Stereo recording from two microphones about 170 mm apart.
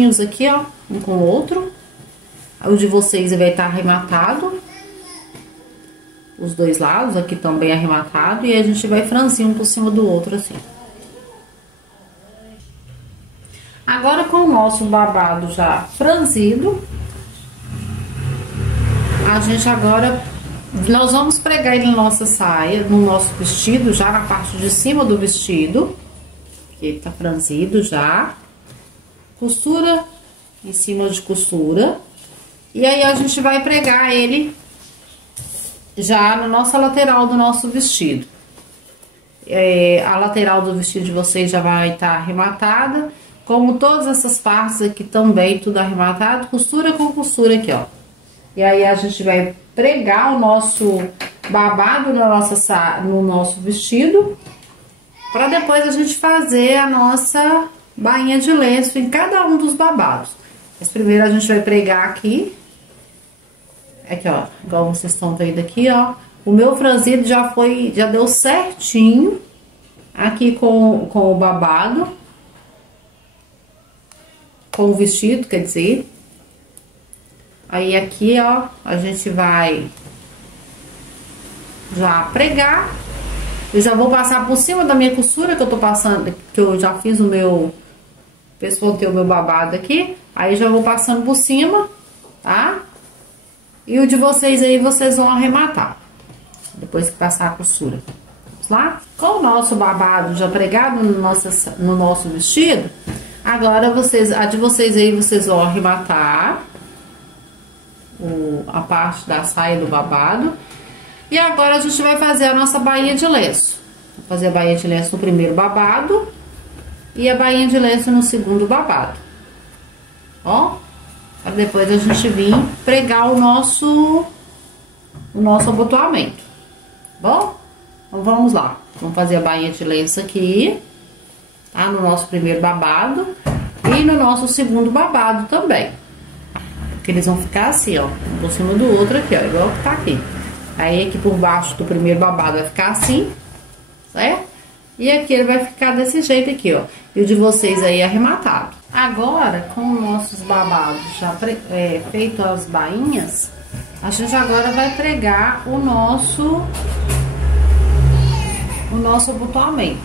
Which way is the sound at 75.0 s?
55° right (ahead or behind).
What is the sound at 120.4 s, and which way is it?
Speech, 50° right (ahead or behind).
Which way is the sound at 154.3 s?
55° right (ahead or behind).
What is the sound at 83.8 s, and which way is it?
Speech, 55° right (ahead or behind).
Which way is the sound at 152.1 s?
50° right (ahead or behind).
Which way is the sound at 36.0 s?
50° right (ahead or behind).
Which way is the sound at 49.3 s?
50° right (ahead or behind).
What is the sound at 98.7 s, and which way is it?
A woman's voice, 50° right (ahead or behind).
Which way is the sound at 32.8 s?
50° right (ahead or behind).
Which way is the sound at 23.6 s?
50° right (ahead or behind).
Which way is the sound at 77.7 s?
55° right (ahead or behind).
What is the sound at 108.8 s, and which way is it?
A woman's voice, 55° right (ahead or behind).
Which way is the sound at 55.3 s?
55° right (ahead or behind).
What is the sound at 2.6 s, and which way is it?
Speech, 50° right (ahead or behind).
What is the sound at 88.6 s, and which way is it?
Speech, 50° right (ahead or behind).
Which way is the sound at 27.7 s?
55° right (ahead or behind).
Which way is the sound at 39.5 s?
50° right (ahead or behind).